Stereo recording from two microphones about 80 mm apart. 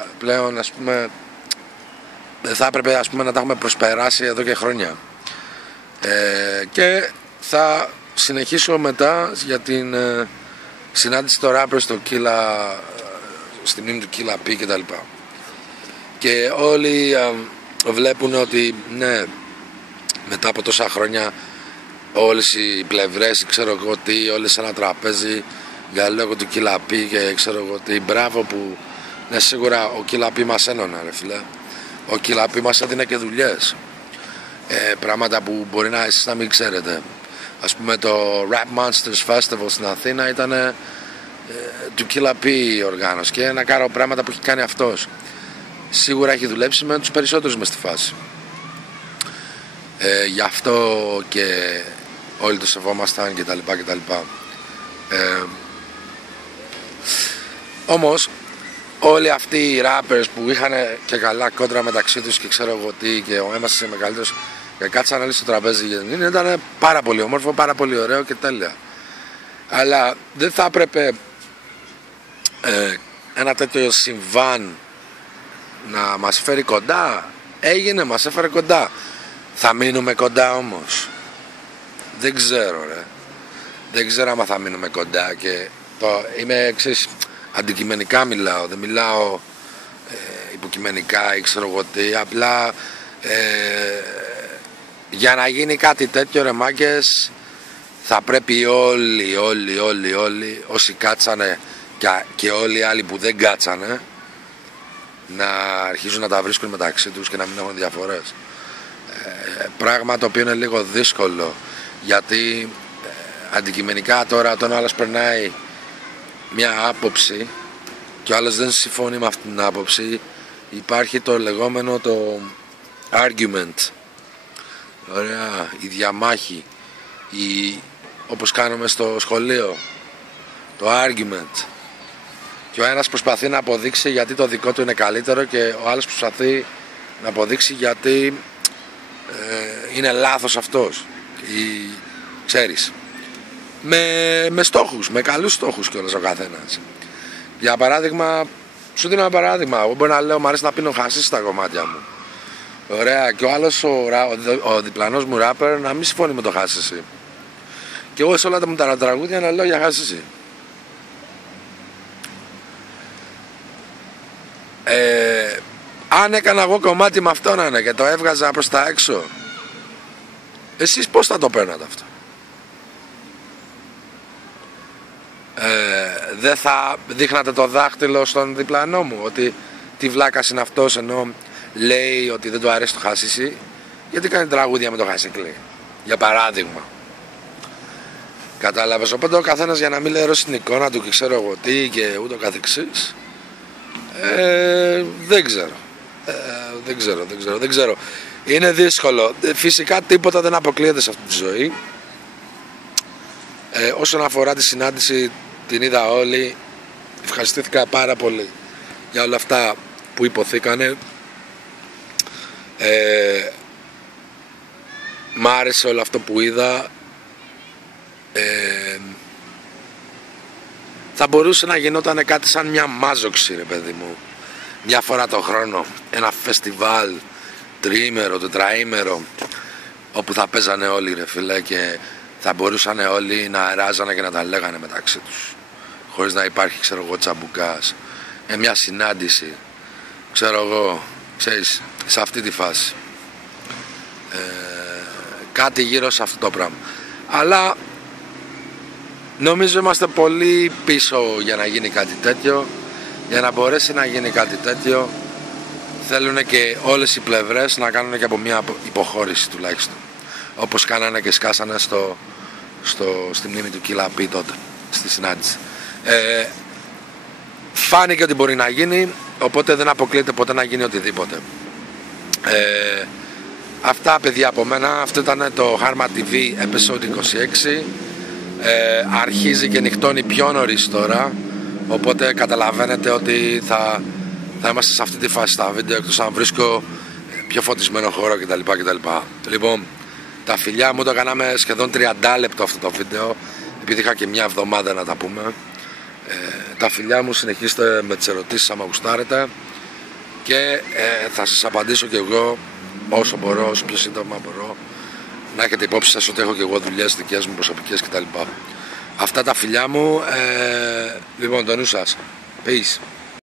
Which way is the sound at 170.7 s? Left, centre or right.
Centre.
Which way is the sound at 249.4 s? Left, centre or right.
Centre.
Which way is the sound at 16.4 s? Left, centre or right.
Centre.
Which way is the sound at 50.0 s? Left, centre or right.
Centre.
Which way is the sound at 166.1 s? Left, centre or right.
Centre.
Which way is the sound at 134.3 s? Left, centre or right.
Centre.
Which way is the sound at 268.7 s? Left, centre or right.
Centre.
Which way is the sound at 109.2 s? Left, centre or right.
Centre.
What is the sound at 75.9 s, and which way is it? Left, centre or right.
A man's voice, centre.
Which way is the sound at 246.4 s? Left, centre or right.
Centre.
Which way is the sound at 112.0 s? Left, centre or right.
Centre.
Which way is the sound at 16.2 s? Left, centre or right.
Centre.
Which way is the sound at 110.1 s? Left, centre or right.
Centre.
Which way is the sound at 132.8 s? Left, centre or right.
Centre.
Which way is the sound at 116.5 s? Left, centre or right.
Centre.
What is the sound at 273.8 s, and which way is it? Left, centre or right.
A man's voice, centre.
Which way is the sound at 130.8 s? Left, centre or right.
Centre.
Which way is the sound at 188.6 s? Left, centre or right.
Centre.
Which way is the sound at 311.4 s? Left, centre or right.
Left.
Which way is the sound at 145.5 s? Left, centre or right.
Centre.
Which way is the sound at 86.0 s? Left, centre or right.
Centre.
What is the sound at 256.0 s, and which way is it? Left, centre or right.
Speech, centre.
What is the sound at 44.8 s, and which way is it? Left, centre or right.
Speech, centre.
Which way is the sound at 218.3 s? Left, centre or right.
Centre.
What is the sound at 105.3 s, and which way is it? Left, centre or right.
Speech, centre.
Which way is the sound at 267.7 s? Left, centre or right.
Centre.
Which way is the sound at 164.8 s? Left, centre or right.
Centre.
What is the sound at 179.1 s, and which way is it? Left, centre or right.
A man's voice, centre.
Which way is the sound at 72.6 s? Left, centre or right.
Centre.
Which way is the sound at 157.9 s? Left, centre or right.
Centre.